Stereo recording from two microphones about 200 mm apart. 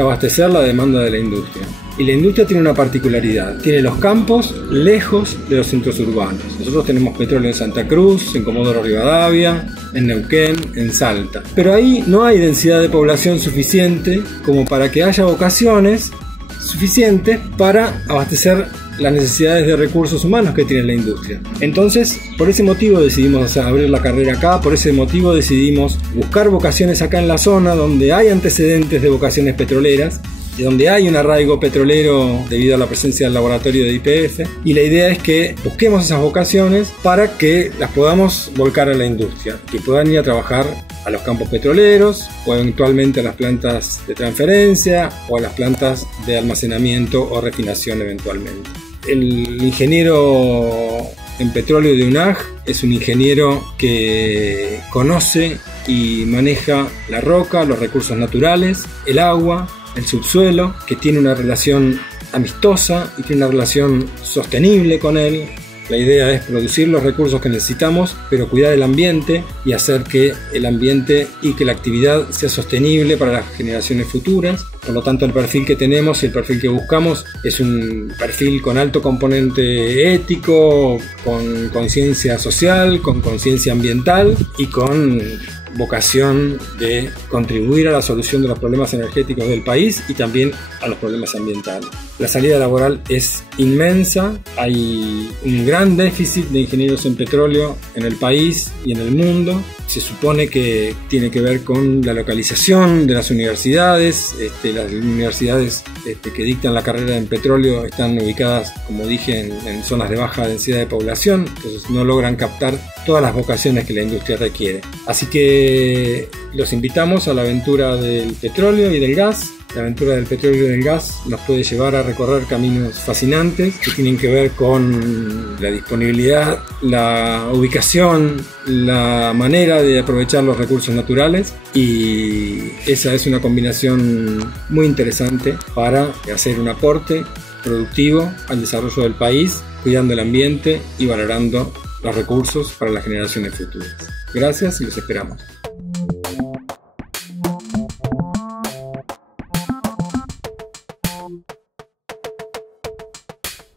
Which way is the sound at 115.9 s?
Centre (ahead or behind).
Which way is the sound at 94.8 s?
15° left (ahead or behind).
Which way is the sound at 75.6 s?
5° right (ahead or behind).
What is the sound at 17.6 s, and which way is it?
Speech, 5° right (ahead or behind).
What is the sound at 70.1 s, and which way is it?
Speech, 40° right (ahead or behind).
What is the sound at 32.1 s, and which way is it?
Speech, centre (ahead or behind).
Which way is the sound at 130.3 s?
Centre (ahead or behind).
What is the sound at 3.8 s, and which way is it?
Speech, centre (ahead or behind).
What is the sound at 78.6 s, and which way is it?
Speech, 5° right (ahead or behind).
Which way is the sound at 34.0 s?
Centre (ahead or behind).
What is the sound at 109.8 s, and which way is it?
Speech, 10° right (ahead or behind).